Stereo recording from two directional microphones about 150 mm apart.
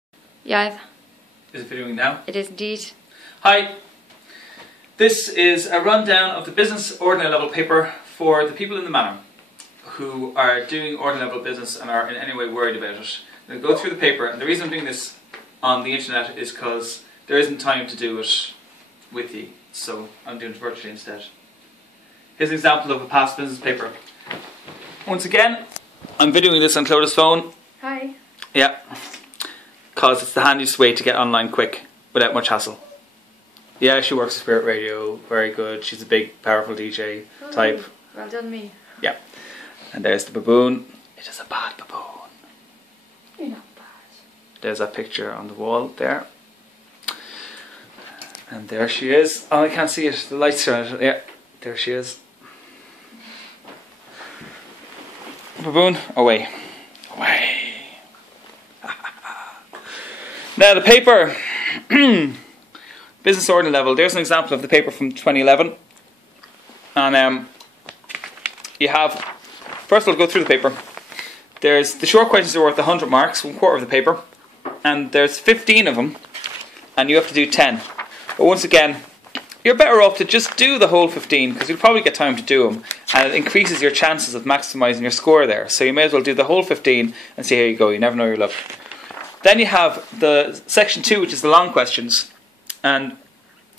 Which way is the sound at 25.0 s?
10° left (ahead or behind).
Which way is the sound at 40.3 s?
5° left (ahead or behind).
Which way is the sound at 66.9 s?
Centre (ahead or behind).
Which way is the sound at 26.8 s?
10° left (ahead or behind).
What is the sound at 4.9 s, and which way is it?
Speech, centre (ahead or behind).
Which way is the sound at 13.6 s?
Centre (ahead or behind).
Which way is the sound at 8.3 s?
10° left (ahead or behind).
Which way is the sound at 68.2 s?
Centre (ahead or behind).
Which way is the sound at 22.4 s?
Centre (ahead or behind).